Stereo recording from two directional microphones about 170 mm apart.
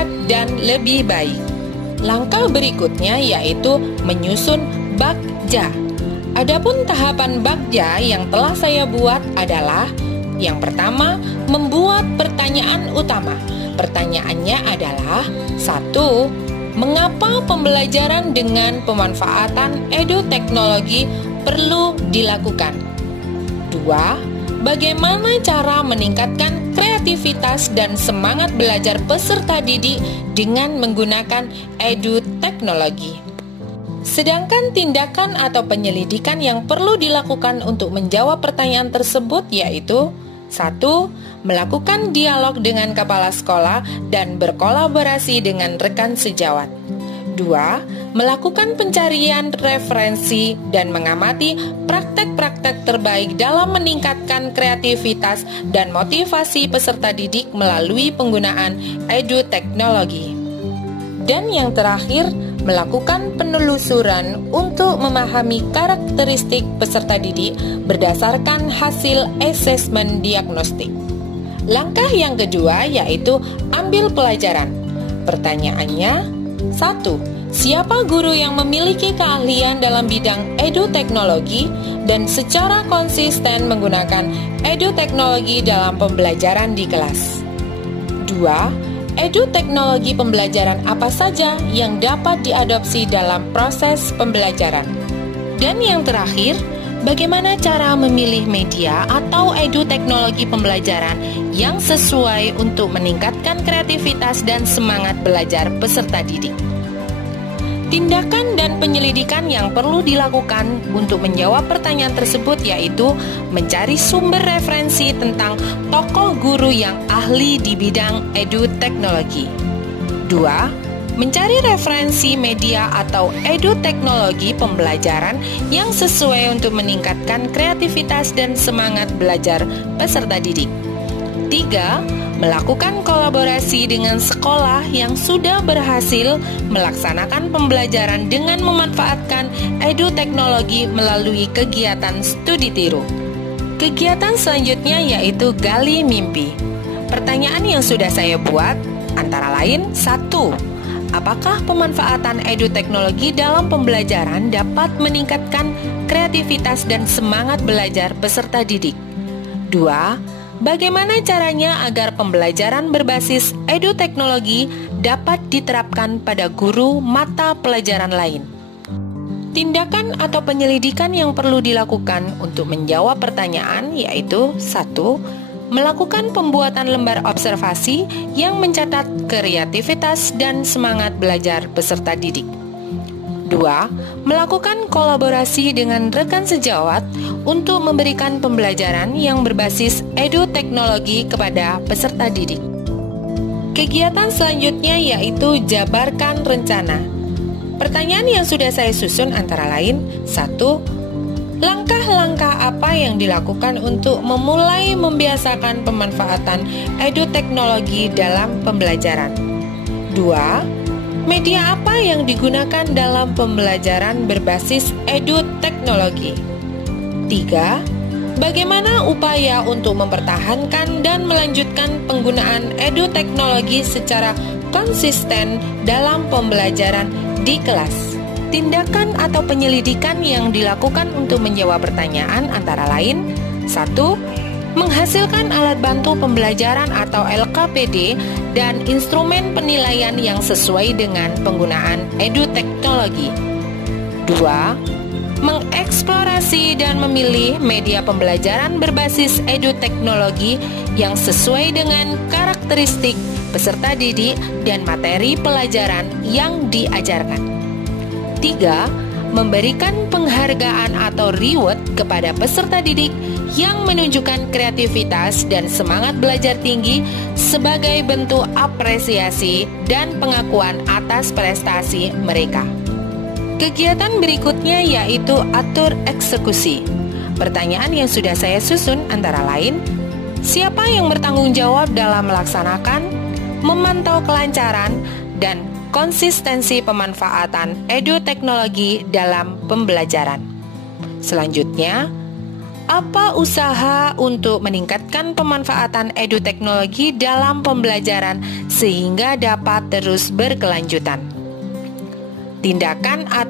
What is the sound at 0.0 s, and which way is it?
Speech, 45° left (ahead or behind).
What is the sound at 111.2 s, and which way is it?
Music, 55° left (ahead or behind).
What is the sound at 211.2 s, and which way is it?
Music, 50° left (ahead or behind).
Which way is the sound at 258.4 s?
60° left (ahead or behind).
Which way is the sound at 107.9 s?
40° left (ahead or behind).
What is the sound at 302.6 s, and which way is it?
A woman's voice, 55° left (ahead or behind).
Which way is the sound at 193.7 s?
45° left (ahead or behind).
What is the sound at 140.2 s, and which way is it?
Music, 55° left (ahead or behind).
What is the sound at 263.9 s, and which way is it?
Speech, 50° left (ahead or behind).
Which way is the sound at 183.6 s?
55° left (ahead or behind).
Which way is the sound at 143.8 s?
75° left (ahead or behind).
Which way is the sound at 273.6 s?
50° left (ahead or behind).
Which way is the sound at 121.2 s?
50° left (ahead or behind).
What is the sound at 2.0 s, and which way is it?
Speech, 35° left (ahead or behind).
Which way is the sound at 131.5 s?
55° left (ahead or behind).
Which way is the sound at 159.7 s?
65° left (ahead or behind).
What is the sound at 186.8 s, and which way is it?
Speech, 55° left (ahead or behind).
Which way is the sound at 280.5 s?
55° left (ahead or behind).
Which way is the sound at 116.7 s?
55° left (ahead or behind).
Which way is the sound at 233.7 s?
55° left (ahead or behind).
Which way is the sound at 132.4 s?
55° left (ahead or behind).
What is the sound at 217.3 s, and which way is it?
Music, 50° left (ahead or behind).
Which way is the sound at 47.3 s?
45° left (ahead or behind).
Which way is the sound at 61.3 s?
30° left (ahead or behind).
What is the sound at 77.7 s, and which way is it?
Speech, 30° left (ahead or behind).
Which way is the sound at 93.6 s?
35° left (ahead or behind).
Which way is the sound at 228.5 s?
60° left (ahead or behind).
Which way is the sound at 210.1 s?
50° left (ahead or behind).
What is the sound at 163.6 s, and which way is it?
Speech, 50° left (ahead or behind).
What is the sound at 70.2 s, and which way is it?
Speech, 35° left (ahead or behind).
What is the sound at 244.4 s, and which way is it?
Speech, 60° left (ahead or behind).